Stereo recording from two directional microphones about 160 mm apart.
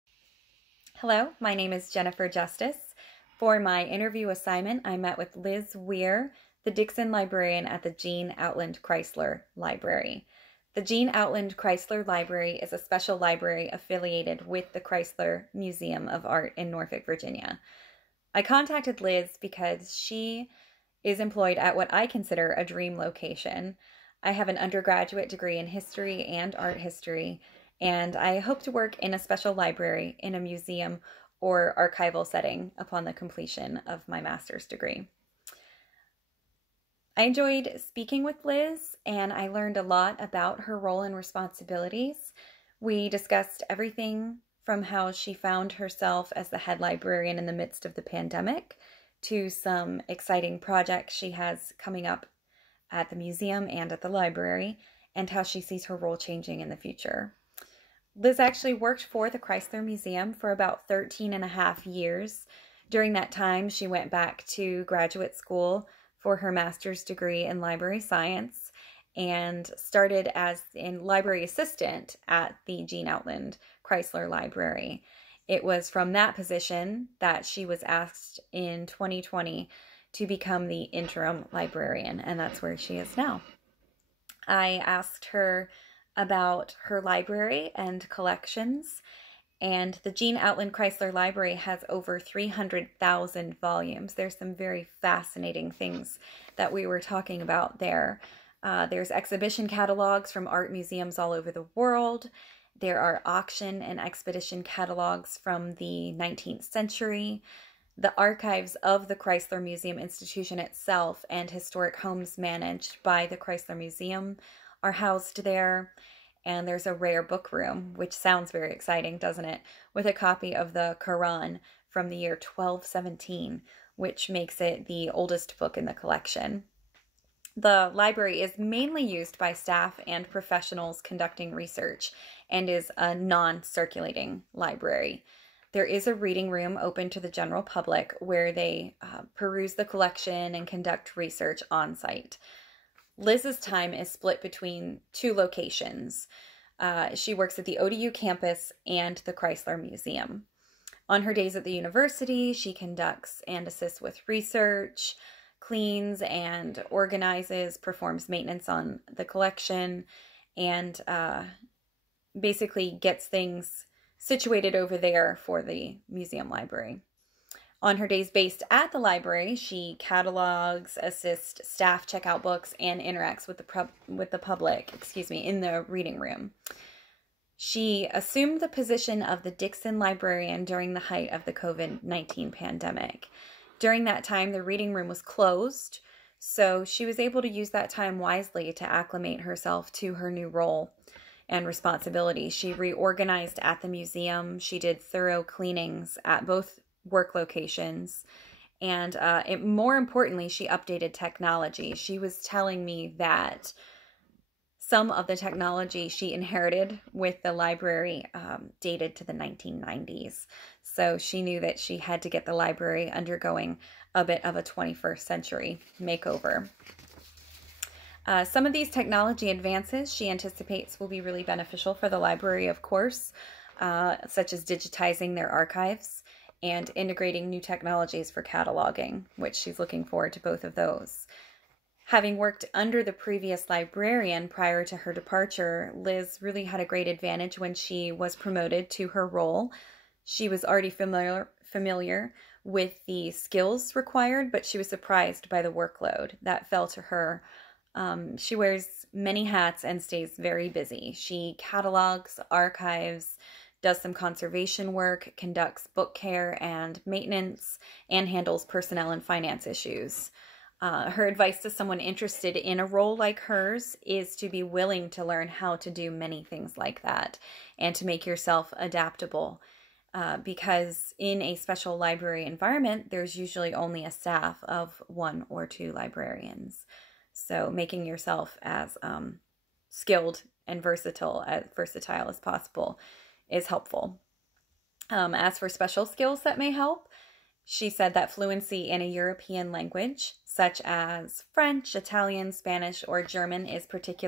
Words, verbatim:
Hello, my name is Jennifer Justice. For my interview assignment, I met with Liz Weir, the Dixon librarian at the Gene Outland Chrysler Library. The Gene Outland Chrysler Library is a special library affiliated with the Chrysler Museum of Art in Norfolk, Virginia. I contacted Liz because she is employed at what I consider a dream location. I have an undergraduate degree in history and art history, and I hope to work in a special library, in a museum, or archival setting upon the completion of my master's degree. I enjoyed speaking with Liz, and I learned a lot about her role and responsibilities. We discussed everything from how she found herself as the head librarian in the midst of the pandemic, to some exciting projects she has coming up at the museum and at the library, and how she sees her role changing in the future. Liz actually worked for the Chrysler Museum for about thirteen and a half years. During that time, she went back to graduate school for her master's degree in library science and started as a library assistant at the Gene Outland Chrysler Library. It was from that position that she was asked in twenty twenty to become the interim librarian, and that's where she is now. I asked her about her library and collections, and the Gene Outland Chrysler Library has over three hundred thousand volumes. There's some very fascinating things that we were talking about there. Uh, there's exhibition catalogs from art museums all over the world. There are auction and expedition catalogs from the nineteenth century. The archives of the Chrysler Museum Institution itself and historic homes managed by the Chrysler Museum are housed there, and there's a rare book room, which sounds very exciting, doesn't it, with a copy of the Quran from the year twelve seventeen, which makes it the oldest book in the collection. The library is mainly used by staff and professionals conducting research and is a non-circulating library. There is a reading room open to the general public where they uh, peruse the collection and conduct research on site. Liz's time is split between two locations. Uh, she works at the O D U campus and the Chrysler Museum. On her days at the university, she conducts and assists with research, cleans and organizes, performs maintenance on the collection, and uh, basically gets things situated over there for the museum library. On her days based at the library, she catalogs, assists staff check out books, and interacts with the pub with the public, excuse me, in the reading room. She assumed the position of the Dixon librarian during the height of the COVID nineteen pandemic. During that time, the reading room was closed, so she was able to use that time wisely to acclimate herself to her new role and responsibility. She reorganized at the museum. She did thorough cleanings at both work locations, and uh, it, more importantly, she updated technology. She was telling me that some of the technology she inherited with the library um, dated to the nineteen nineties. So she knew that she had to get the library undergoing a bit of a twenty-first century makeover. Uh, some of these technology advances she anticipates will be really beneficial for the library, of course, uh, such as digitizing their archives and integrating new technologies for cataloging, which she's looking forward to both of those. Having worked under the previous librarian prior to her departure, Liz really had a great advantage when she was promoted to her role. She was already familiar, familiar with the skills required, but she was surprised by the workload that fell to her. Um, she wears many hats and stays very busy. She catalogs, archives, does some conservation work, conducts book care and maintenance, and handles personnel and finance issues. Uh, her advice to someone interested in a role like hers is to be willing to learn how to do many things like that and to make yourself adaptable. Uh, because in a special library environment, there's usually only a staff of one or two librarians. So making yourself as um, skilled and versatile as versatile as possible is helpful. Um, as for special skills that may help, she said that fluency in a European language, such as French, Italian, Spanish, or German, is particularly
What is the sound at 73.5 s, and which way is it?
Speech, 25° left (ahead or behind).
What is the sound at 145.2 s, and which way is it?
Speech, 25° left (ahead or behind).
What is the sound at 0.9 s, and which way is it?
A woman's voice, 25° left (ahead or behind).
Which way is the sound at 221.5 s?
20° left (ahead or behind).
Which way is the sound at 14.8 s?
25° left (ahead or behind).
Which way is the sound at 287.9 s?
25° left (ahead or behind).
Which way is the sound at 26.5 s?
25° left (ahead or behind).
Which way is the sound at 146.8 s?
25° left (ahead or behind).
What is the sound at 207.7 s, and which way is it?
Speech, 25° left (ahead or behind).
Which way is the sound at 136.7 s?
20° left (ahead or behind).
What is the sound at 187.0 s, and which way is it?
Speech, 20° left (ahead or behind).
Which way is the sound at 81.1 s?
30° left (ahead or behind).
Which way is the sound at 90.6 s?
25° left (ahead or behind).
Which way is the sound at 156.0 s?
20° left (ahead or behind).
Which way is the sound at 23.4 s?
25° left (ahead or behind).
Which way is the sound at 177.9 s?
20° left (ahead or behind).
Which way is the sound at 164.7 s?
25° left (ahead or behind).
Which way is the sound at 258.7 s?
25° left (ahead or behind).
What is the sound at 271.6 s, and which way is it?
Speech, 20° left (ahead or behind).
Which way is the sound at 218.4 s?
20° left (ahead or behind).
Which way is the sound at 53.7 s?
25° left (ahead or behind).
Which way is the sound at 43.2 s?
30° left (ahead or behind).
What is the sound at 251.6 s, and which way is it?
Speech, 25° left (ahead or behind).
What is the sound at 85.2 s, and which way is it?
Speech, 20° left (ahead or behind).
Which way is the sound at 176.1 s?
25° left (ahead or behind).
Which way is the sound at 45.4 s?
25° left (ahead or behind).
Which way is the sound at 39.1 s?
25° left (ahead or behind).